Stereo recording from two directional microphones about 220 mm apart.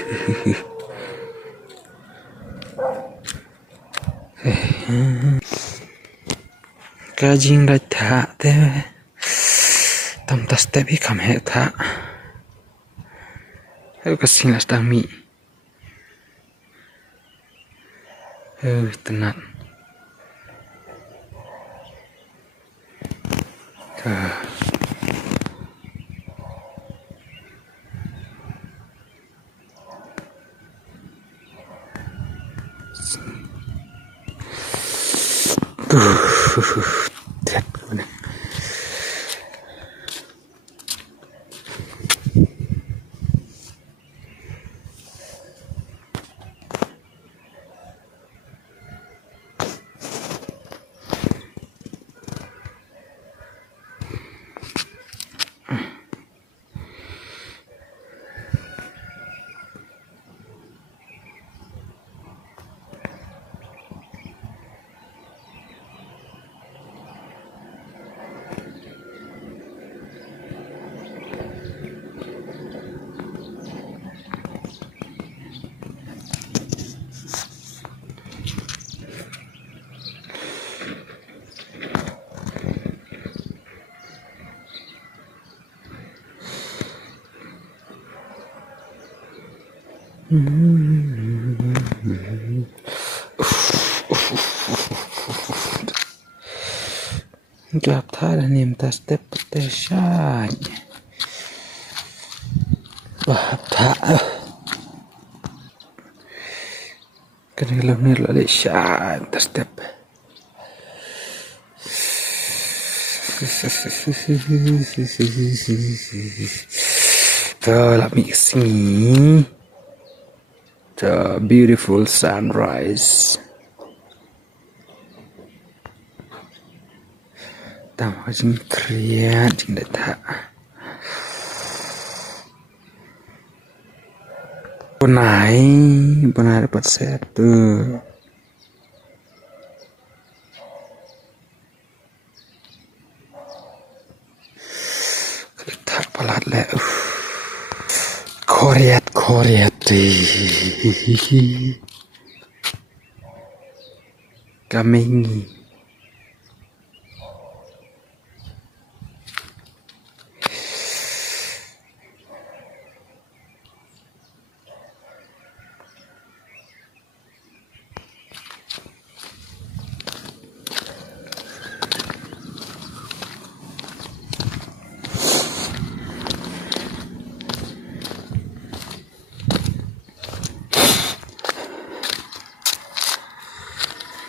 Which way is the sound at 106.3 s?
10° right (ahead or behind).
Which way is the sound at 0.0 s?
5° right (ahead or behind).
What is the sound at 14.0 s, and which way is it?
Speech, 5° right (ahead or behind).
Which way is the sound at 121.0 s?
5° right (ahead or behind).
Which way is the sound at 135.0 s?
10° right (ahead or behind).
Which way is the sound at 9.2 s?
5° right (ahead or behind).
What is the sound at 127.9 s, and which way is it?
Speech, 10° right (ahead or behind).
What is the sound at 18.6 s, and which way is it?
Speech, centre (ahead or behind).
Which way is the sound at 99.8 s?
10° right (ahead or behind).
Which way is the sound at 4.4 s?
5° right (ahead or behind).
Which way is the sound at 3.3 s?
60° left (ahead or behind).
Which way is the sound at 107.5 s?
10° right (ahead or behind).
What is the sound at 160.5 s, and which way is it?
Wheeze, 15° right (ahead or behind).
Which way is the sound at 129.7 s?
10° right (ahead or behind).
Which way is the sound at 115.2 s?
15° right (ahead or behind).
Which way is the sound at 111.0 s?
25° right (ahead or behind).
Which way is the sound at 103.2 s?
20° right (ahead or behind).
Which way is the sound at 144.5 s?
15° right (ahead or behind).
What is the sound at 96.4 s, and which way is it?
Snort, 10° right (ahead or behind).